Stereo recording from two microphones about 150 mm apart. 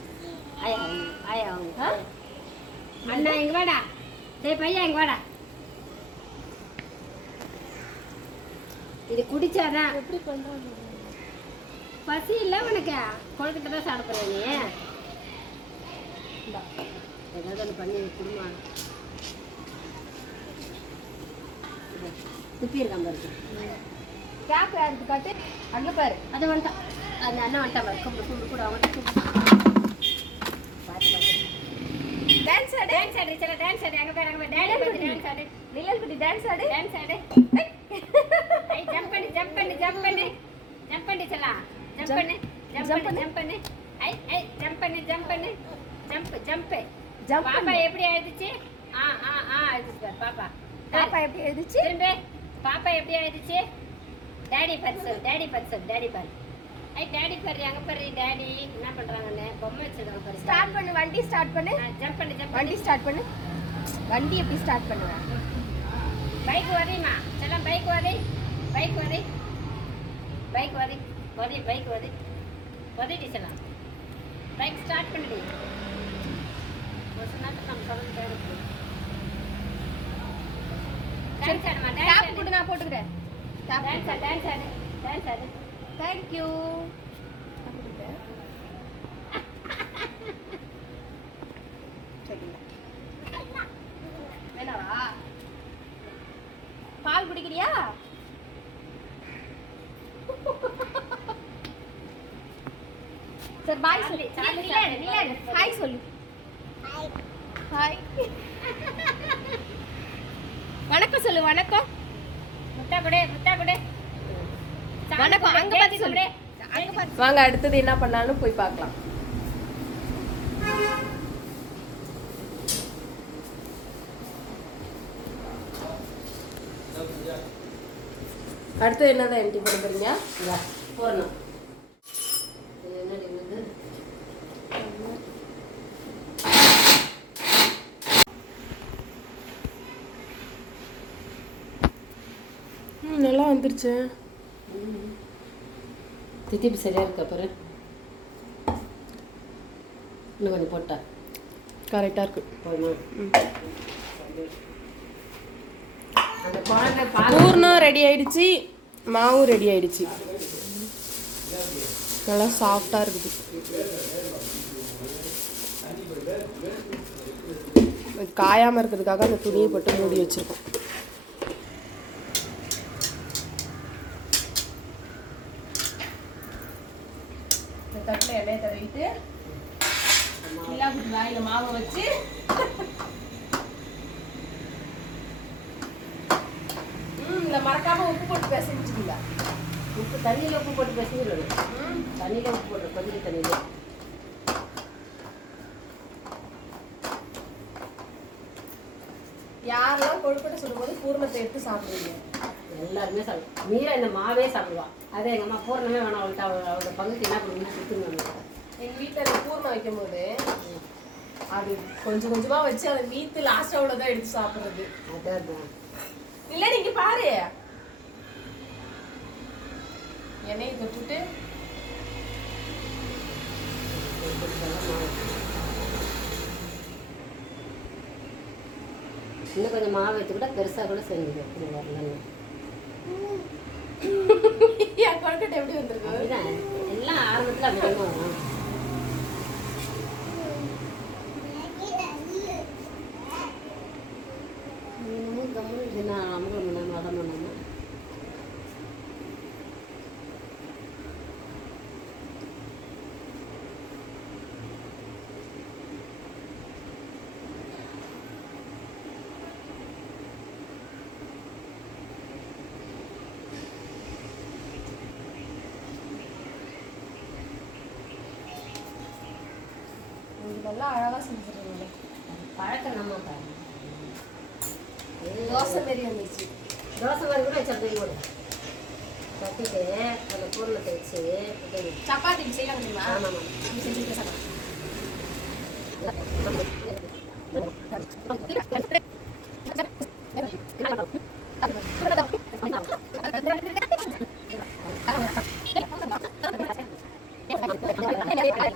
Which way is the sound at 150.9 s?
35° left (ahead or behind).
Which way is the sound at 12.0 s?
15° left (ahead or behind).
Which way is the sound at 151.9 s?
5° right (ahead or behind).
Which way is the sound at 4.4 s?
5° left (ahead or behind).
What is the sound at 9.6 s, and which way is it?
A woman's voice, 15° left (ahead or behind).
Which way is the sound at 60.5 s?
80° left.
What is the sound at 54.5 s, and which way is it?
A woman's voice, 60° left (ahead or behind).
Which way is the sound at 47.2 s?
65° left (ahead or behind).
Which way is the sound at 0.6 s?
10° left (ahead or behind).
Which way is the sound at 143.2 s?
Centre (ahead or behind).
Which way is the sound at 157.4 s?
10° right (ahead or behind).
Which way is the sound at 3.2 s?
15° left (ahead or behind).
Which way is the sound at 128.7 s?
30° left (ahead or behind).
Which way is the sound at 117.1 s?
Centre (ahead or behind).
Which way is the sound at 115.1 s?
90° left.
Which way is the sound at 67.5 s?
90° left.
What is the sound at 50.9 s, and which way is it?
A woman's voice, 90° left.